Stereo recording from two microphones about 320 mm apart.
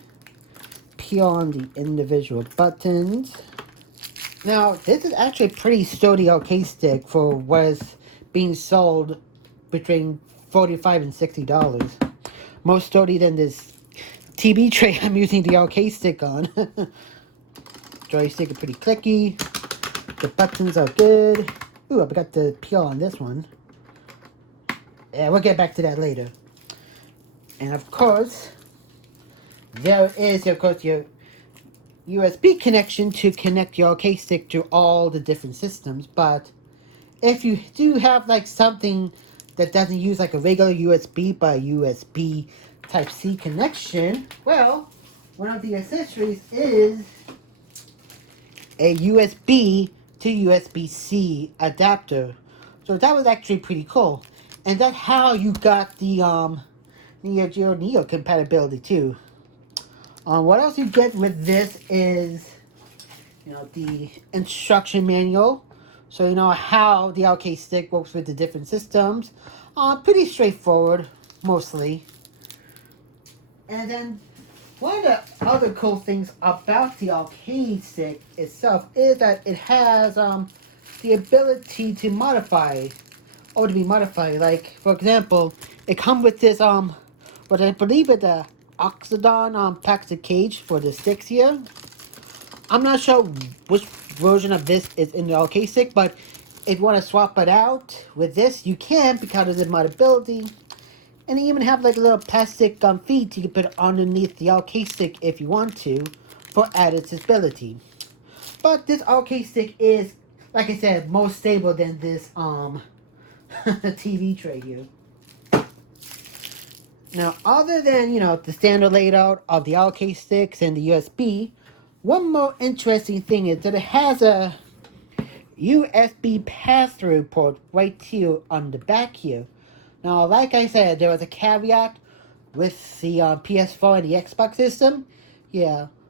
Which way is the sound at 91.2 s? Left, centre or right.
Right.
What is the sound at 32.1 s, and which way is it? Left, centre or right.
Speech, centre.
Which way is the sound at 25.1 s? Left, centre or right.
Centre.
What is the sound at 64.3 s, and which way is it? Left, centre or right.
Speech, right.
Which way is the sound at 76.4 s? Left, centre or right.
Right.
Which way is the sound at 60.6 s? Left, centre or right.
Right.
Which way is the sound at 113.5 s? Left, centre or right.
Right.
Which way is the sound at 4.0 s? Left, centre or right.
Right.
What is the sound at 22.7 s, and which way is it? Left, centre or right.
Speech, centre.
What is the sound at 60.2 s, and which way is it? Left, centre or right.
Speech, right.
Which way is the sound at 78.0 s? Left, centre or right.
Right.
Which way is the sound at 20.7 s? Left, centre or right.
Right.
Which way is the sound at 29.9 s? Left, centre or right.
Centre.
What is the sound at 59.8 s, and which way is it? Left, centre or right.
Typing, right.